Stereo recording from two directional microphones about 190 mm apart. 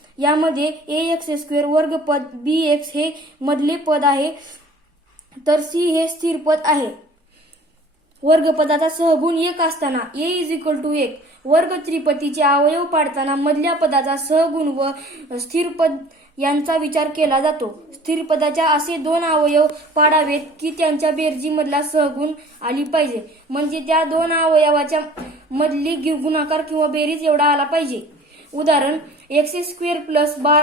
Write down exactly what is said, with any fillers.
यामध्ये ए x square वर्ग पद बी एक्स हे मधले पद आहे, तर सी हे स्थिर पद आहे. वर्गपदाचा सहगुण एक असताना ए इज इक्वल टू एक वर्ग त्रिपदीचे अवयव पाडताना मधल्या पदाचा सहगुण व स्थिर पद यांचा विचार केला जातो. स्थिर पदाच्या असे दोन अवयव पाडावेत की त्यांच्या बेरजीमधला सहगुण आली पाहिजे, म्हणजे त्या दोन अवयवाच्या मधली गुणाकार किंवा बेरीज एवढा आला पाहिजे. उदाहरण एक्स स्क्वेअर प्लस बारा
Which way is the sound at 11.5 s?
60° right (ahead or behind).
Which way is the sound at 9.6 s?
55° right (ahead or behind).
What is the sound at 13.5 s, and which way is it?
A woman's voice, 60° right (ahead or behind).